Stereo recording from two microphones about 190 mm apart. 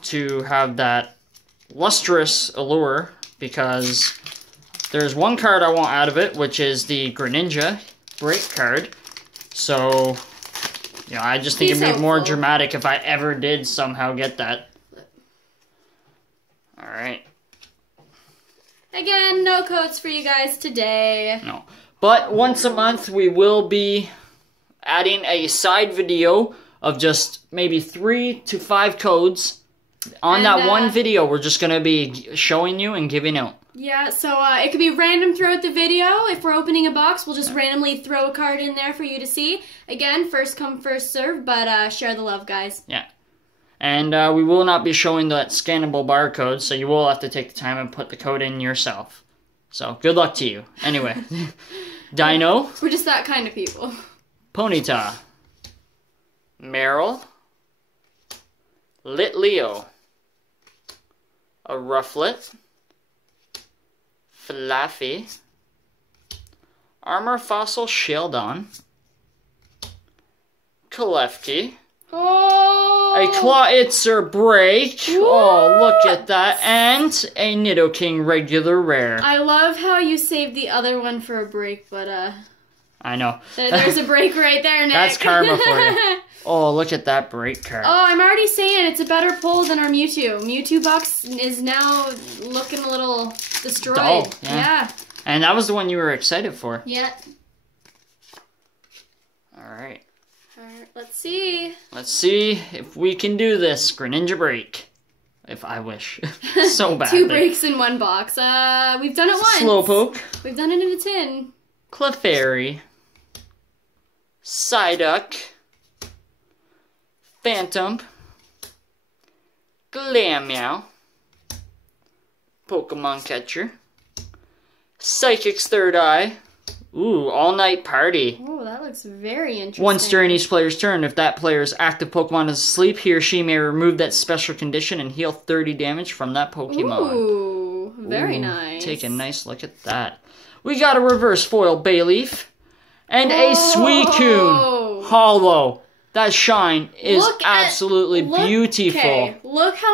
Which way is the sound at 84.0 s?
40° right (ahead or behind).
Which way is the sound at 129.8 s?
5° left (ahead or behind).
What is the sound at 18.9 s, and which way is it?
A woman's voice, 50° right (ahead or behind).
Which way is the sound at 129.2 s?
35° right (ahead or behind).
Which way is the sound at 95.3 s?
Centre (ahead or behind).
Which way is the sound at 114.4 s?
Centre (ahead or behind).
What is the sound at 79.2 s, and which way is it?
A woman's voice, 40° right (ahead or behind).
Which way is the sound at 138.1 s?
40° right (ahead or behind).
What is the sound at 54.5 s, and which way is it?
Speech, centre (ahead or behind).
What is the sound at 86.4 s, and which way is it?
Speech, 5° left (ahead or behind).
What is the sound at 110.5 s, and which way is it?
Speech, 45° right (ahead or behind).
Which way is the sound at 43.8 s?
Centre (ahead or behind).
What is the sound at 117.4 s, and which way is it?
Speech, centre (ahead or behind).